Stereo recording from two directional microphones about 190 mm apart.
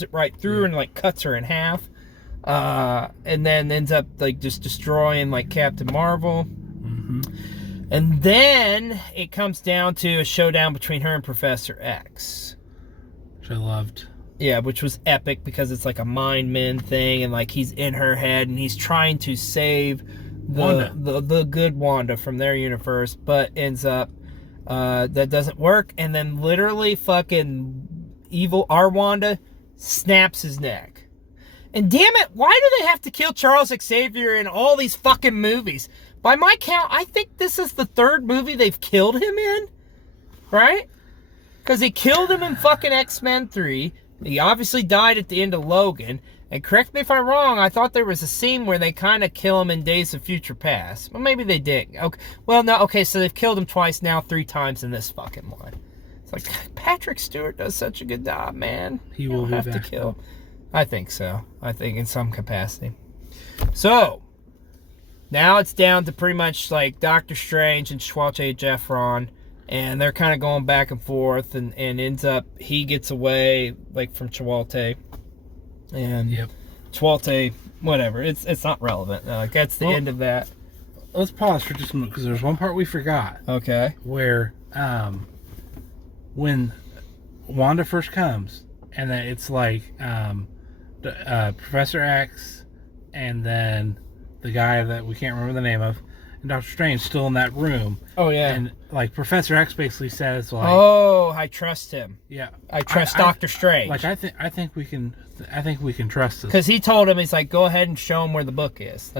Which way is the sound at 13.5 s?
10° right (ahead or behind).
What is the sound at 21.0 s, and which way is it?
Speech, 20° left (ahead or behind).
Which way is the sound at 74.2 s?
25° left (ahead or behind).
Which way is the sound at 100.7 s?
20° left (ahead or behind).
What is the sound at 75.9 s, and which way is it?
Speech, 20° left (ahead or behind).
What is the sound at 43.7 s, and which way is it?
Speech, 25° left (ahead or behind).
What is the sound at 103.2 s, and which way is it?
Speech, 25° left (ahead or behind).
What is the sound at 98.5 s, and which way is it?
A man's voice, 10° right (ahead or behind).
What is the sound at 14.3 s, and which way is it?
Speech, 20° left (ahead or behind).